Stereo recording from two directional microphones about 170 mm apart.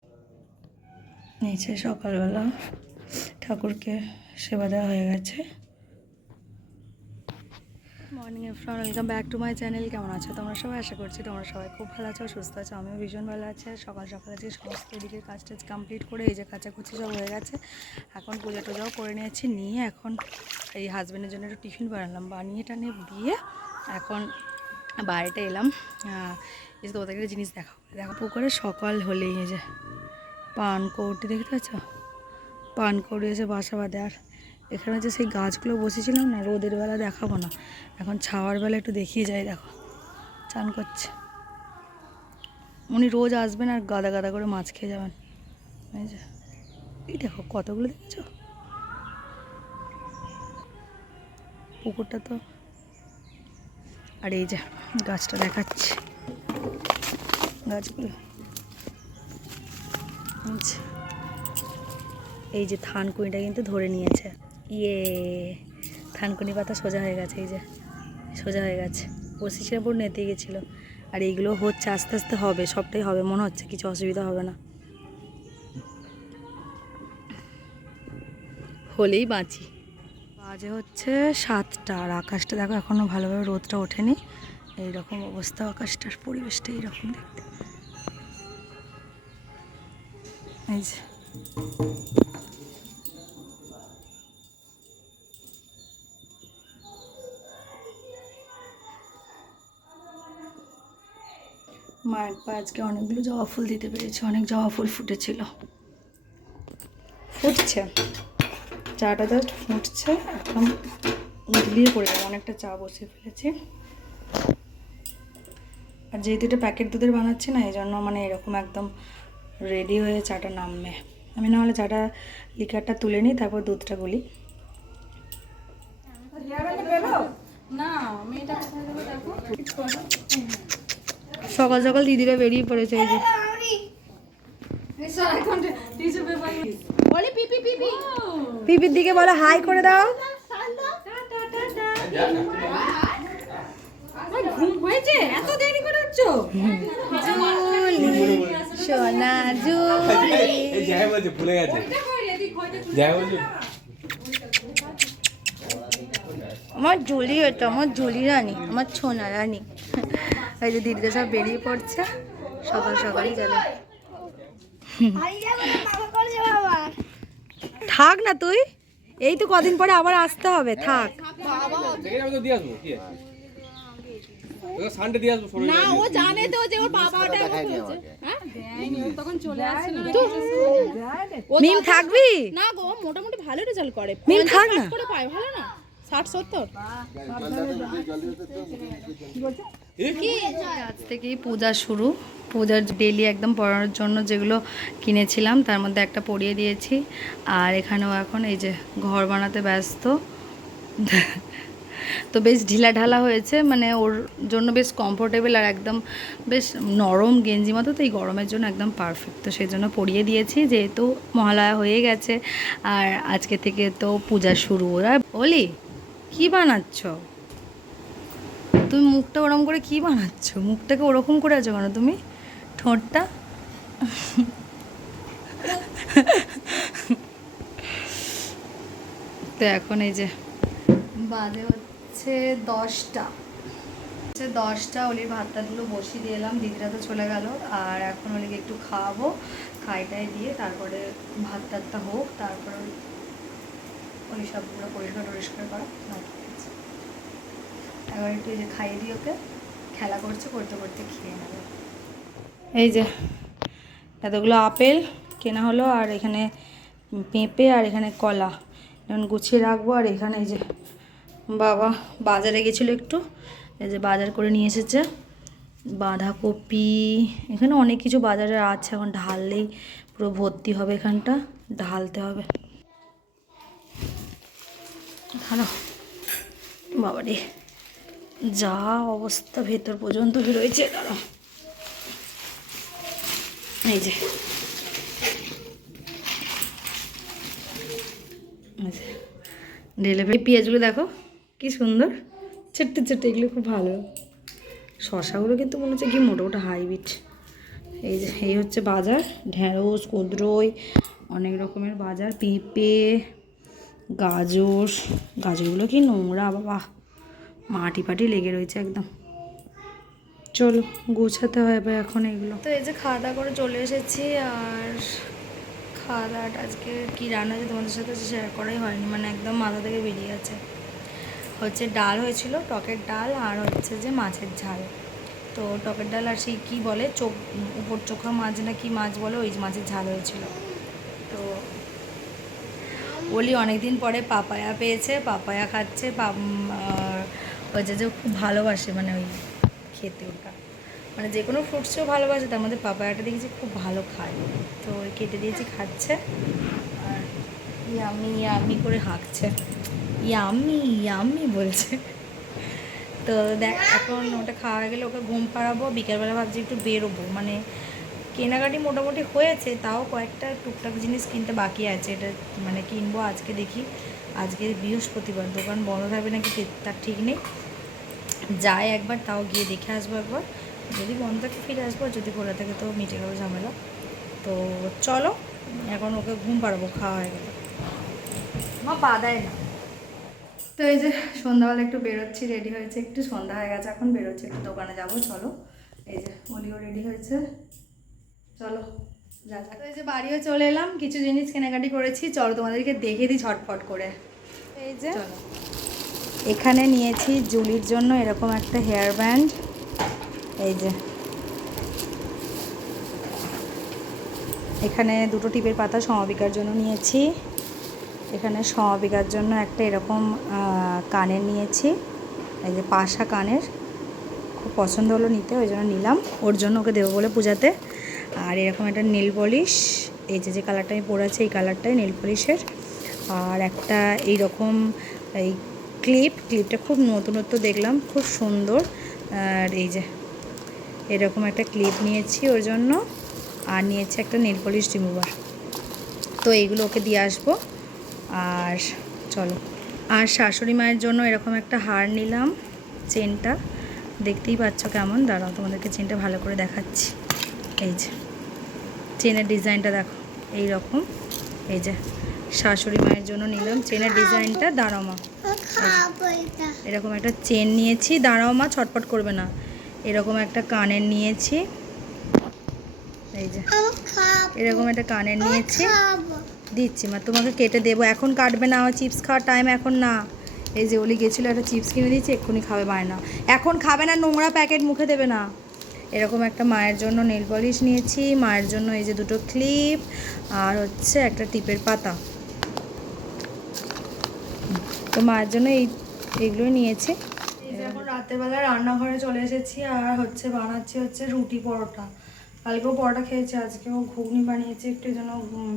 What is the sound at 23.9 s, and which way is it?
A woman's voice, centre (ahead or behind).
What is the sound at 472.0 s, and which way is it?
Speech, 5° right (ahead or behind).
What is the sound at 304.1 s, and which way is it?
Speech, 45° left (ahead or behind).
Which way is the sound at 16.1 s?
15° left (ahead or behind).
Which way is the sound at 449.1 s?
10° right (ahead or behind).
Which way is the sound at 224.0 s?
Centre (ahead or behind).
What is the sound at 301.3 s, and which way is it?
Speech, 65° left (ahead or behind).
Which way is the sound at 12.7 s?
5° left (ahead or behind).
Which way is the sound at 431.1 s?
5° right (ahead or behind).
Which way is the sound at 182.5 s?
55° right (ahead or behind).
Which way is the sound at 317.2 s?
5° left (ahead or behind).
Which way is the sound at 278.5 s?
5° right (ahead or behind).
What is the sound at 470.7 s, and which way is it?
Speech, 15° left (ahead or behind).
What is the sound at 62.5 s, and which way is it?
Speech, 5° right (ahead or behind).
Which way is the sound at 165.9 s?
45° right (ahead or behind).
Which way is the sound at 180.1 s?
50° right (ahead or behind).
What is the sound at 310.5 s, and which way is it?
A child's voice, 30° left (ahead or behind).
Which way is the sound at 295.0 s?
25° left (ahead or behind).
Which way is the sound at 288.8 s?
30° left (ahead or behind).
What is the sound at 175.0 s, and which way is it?
A man's voice, 75° right (ahead or behind).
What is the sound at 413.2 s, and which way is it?
Speech, 10° right (ahead or behind).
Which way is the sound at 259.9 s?
20° left (ahead or behind).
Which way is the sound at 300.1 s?
25° left (ahead or behind).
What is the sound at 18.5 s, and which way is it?
Speech, centre (ahead or behind).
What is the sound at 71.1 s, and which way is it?
Speech, 5° left (ahead or behind).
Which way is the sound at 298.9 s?
45° left (ahead or behind).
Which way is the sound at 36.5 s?
25° left (ahead or behind).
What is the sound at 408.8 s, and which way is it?
Speech, centre (ahead or behind).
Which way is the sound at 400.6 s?
5° right (ahead or behind).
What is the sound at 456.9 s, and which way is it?
A woman's voice, 20° right (ahead or behind).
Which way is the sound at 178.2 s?
60° right (ahead or behind).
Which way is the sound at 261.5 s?
Centre (ahead or behind).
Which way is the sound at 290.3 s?
10° left (ahead or behind).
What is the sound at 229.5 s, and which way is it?
Speech, centre (ahead or behind).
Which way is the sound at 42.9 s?
Centre (ahead or behind).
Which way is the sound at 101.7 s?
Centre (ahead or behind).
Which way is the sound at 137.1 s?
65° left (ahead or behind).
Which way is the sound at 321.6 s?
5° left (ahead or behind).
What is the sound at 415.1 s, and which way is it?
Speech, 10° right (ahead or behind).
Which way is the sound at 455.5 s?
90° right.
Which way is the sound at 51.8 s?
Centre (ahead or behind).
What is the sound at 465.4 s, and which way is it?
A child's voice, 90° right.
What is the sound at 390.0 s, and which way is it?
A woman's voice, 5° right (ahead or behind).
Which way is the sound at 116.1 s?
Centre (ahead or behind).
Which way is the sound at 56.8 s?
15° right (ahead or behind).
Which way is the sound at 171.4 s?
70° right (ahead or behind).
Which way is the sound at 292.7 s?
30° left (ahead or behind).